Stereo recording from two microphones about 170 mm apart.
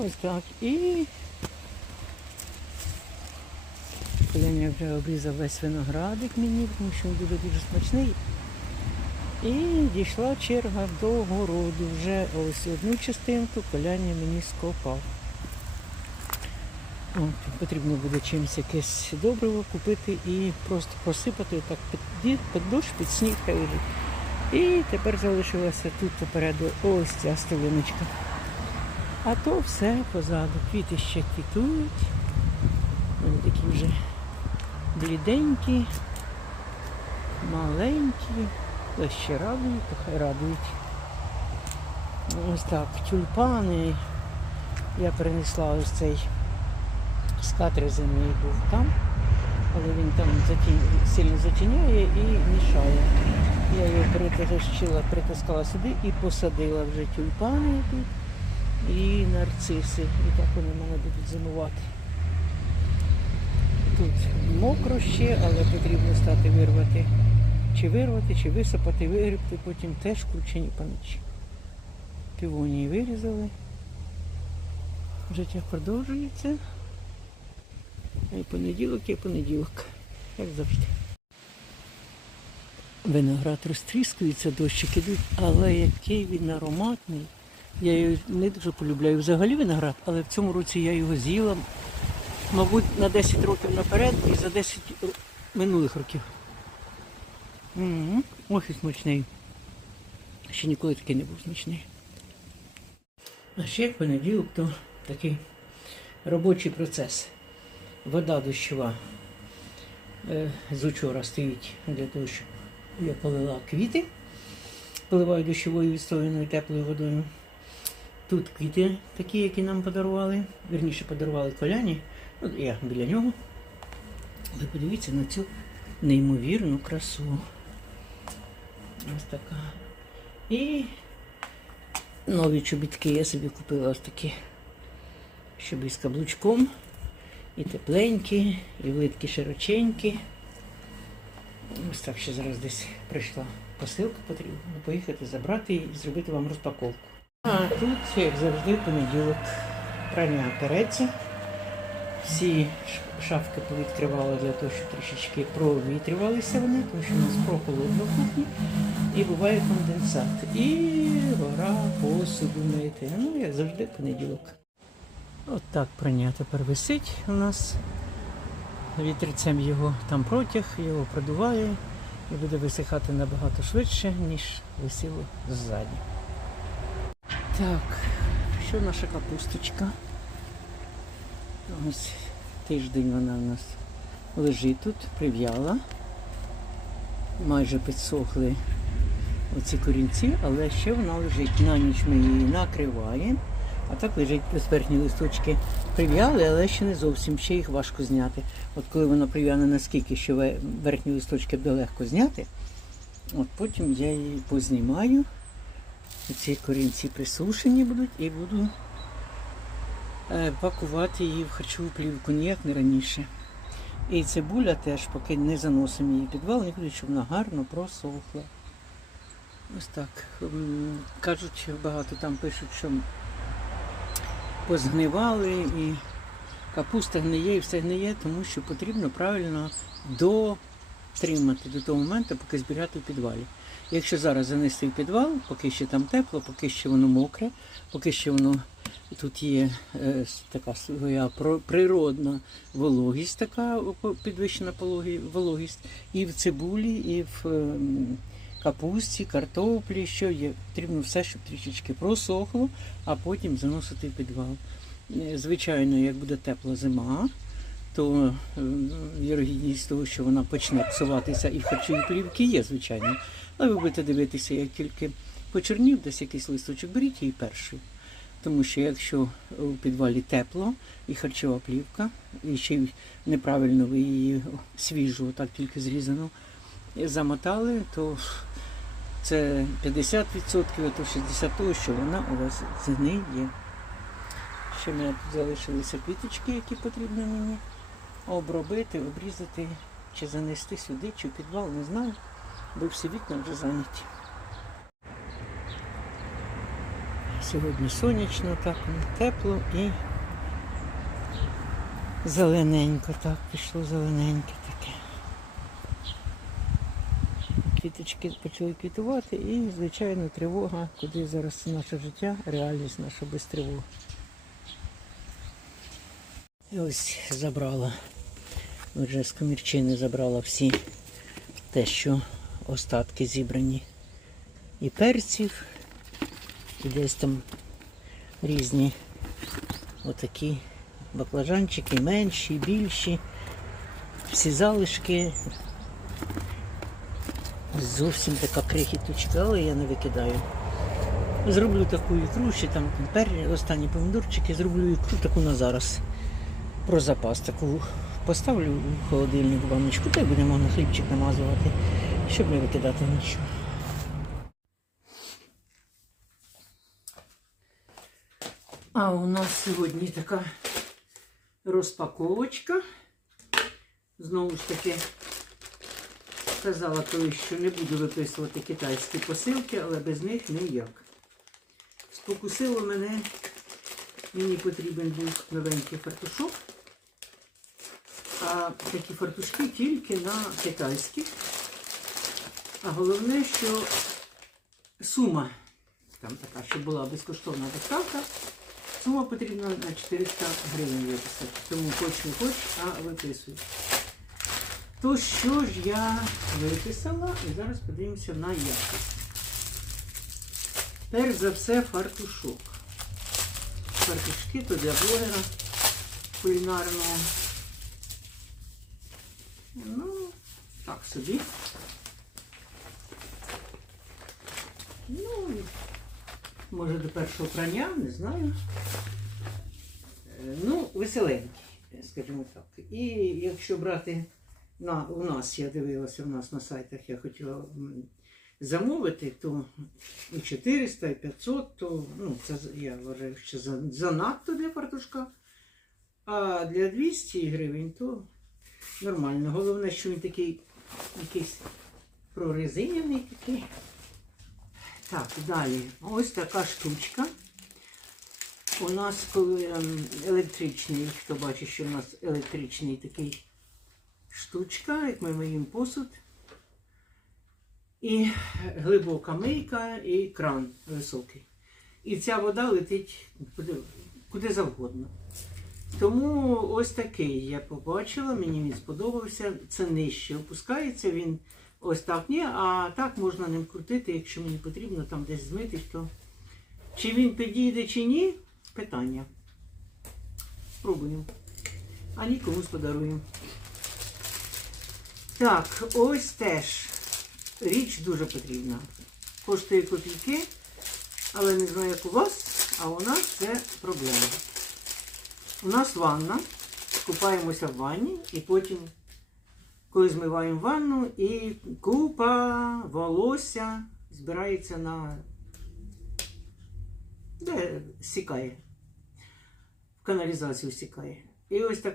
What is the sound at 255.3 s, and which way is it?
Speech, 30° left (ahead or behind).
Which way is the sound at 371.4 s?
15° left (ahead or behind).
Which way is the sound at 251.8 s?
25° left (ahead or behind).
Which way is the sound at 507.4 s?
20° left (ahead or behind).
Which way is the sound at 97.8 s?
5° left (ahead or behind).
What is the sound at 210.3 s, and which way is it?
Speech, 30° left (ahead or behind).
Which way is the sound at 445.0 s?
15° left (ahead or behind).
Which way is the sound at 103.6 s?
Centre (ahead or behind).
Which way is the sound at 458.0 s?
10° left (ahead or behind).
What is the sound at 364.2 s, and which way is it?
Speech, 10° left (ahead or behind).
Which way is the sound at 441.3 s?
10° left (ahead or behind).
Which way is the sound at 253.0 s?
30° left (ahead or behind).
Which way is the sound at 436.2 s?
10° left (ahead or behind).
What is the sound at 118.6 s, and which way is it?
Speech, centre (ahead or behind).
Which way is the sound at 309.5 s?
35° left (ahead or behind).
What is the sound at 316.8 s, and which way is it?
Speech, centre (ahead or behind).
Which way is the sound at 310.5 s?
15° left (ahead or behind).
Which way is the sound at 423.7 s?
10° left (ahead or behind).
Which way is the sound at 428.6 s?
10° left (ahead or behind).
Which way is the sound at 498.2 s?
25° left (ahead or behind).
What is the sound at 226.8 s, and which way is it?
Speech, 30° left (ahead or behind).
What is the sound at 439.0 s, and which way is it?
Speech, 10° left (ahead or behind).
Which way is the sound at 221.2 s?
25° left (ahead or behind).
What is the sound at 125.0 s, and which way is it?
Speech, 5° left (ahead or behind).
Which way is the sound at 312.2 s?
20° left (ahead or behind).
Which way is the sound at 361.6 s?
10° left (ahead or behind).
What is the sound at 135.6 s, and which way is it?
Speech, 5° left (ahead or behind).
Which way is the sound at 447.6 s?
15° left (ahead or behind).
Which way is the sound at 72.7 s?
5° right (ahead or behind).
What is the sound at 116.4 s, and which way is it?
Speech, centre (ahead or behind).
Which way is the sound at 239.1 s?
25° left (ahead or behind).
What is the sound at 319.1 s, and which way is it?
Speech, 5° left (ahead or behind).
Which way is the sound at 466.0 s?
10° left (ahead or behind).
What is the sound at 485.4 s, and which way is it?
Speech, 15° left (ahead or behind).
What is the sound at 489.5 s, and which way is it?
Speech, 15° left (ahead or behind).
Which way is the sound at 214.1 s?
Centre (ahead or behind).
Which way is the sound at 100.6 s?
5° left (ahead or behind).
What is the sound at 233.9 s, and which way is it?
Speech, 20° left (ahead or behind).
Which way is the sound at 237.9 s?
Centre (ahead or behind).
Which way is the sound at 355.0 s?
25° left (ahead or behind).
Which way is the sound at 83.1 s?
5° left (ahead or behind).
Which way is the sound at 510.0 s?
15° left (ahead or behind).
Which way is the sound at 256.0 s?
25° left (ahead or behind).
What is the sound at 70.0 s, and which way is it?
Speech, 5° left (ahead or behind).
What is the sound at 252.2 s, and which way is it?
Speech, centre (ahead or behind).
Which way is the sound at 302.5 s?
5° right (ahead or behind).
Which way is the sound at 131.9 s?
15° right (ahead or behind).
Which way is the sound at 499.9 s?
15° left (ahead or behind).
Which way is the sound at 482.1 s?
20° left (ahead or behind).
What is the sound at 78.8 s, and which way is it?
Speech, centre (ahead or behind).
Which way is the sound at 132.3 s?
5° left (ahead or behind).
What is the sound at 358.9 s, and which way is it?
Speech, 15° left (ahead or behind).